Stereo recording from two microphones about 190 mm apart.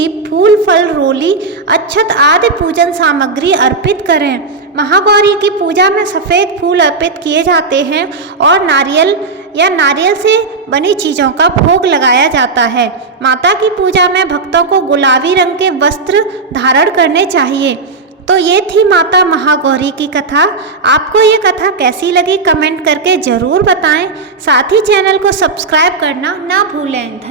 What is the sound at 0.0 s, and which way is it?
A woman's voice, 75° right (ahead or behind).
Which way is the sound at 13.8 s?
70° right (ahead or behind).